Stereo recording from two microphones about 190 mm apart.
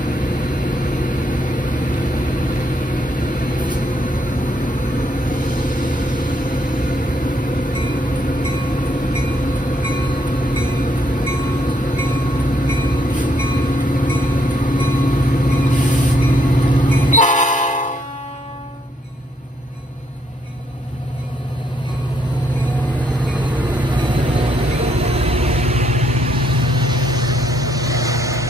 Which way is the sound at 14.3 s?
45° left (ahead or behind).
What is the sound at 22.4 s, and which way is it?
Vehicle, 10° left (ahead or behind).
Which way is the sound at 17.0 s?
40° left (ahead or behind).